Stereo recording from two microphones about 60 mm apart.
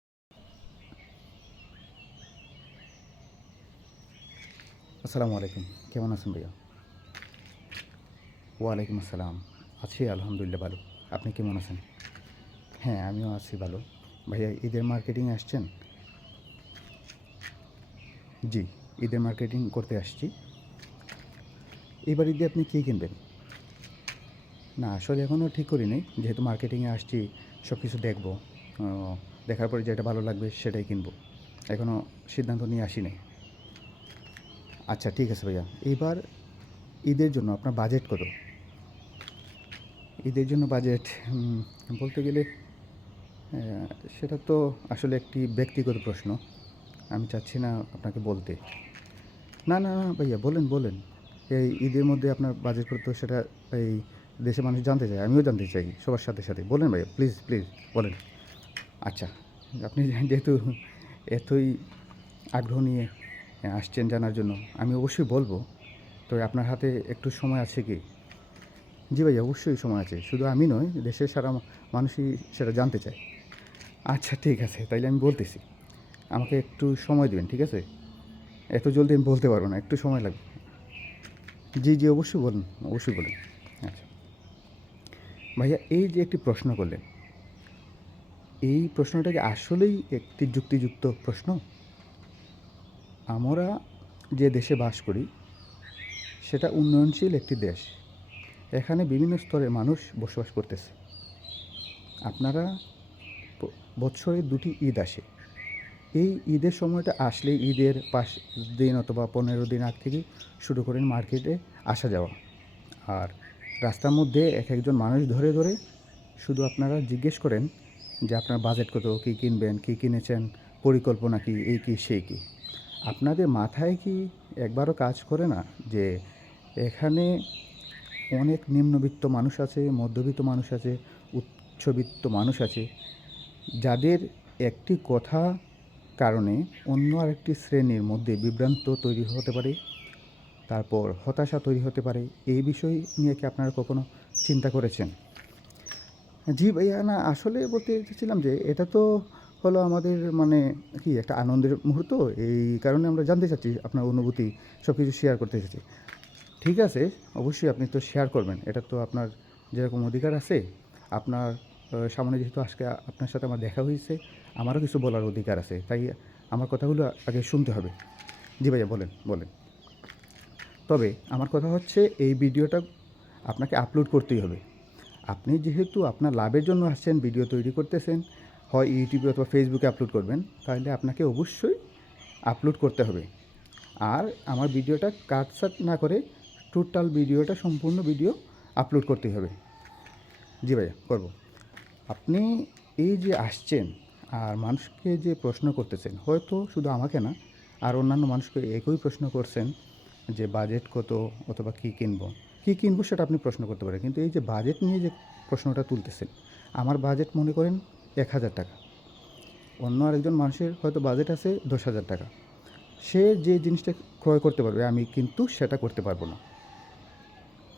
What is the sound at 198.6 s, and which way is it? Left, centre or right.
Speech, left.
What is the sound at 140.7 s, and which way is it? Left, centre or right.
Speech, left.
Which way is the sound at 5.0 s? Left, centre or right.
Left.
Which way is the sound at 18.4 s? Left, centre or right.
Left.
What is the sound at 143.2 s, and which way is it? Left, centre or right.
Speech, left.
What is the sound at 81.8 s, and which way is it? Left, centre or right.
Speech, left.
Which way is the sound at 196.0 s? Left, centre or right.
Left.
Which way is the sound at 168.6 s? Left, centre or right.
Left.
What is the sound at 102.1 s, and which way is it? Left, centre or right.
Speech, left.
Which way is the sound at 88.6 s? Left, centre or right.
Left.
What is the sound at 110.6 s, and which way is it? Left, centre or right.
Speech, left.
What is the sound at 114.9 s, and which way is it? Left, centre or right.
Speech, left.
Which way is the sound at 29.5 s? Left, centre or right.
Left.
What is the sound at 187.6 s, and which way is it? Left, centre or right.
Speech, left.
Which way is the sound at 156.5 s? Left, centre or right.
Left.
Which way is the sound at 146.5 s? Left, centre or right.
Left.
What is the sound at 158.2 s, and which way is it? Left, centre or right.
Speech, left.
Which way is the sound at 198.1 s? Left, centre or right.
Left.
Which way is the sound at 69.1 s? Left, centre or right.
Left.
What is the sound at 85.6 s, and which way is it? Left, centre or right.
Speech, left.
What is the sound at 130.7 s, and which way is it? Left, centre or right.
Speech, left.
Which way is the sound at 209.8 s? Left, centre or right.
Left.